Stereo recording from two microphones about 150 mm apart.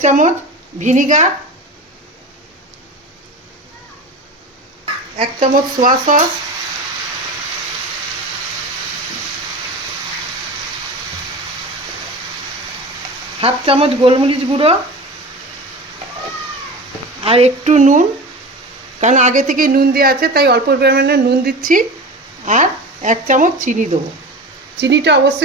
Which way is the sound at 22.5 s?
55° right (ahead or behind).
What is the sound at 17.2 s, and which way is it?
A woman's voice, 45° right (ahead or behind).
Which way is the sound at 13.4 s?
40° right (ahead or behind).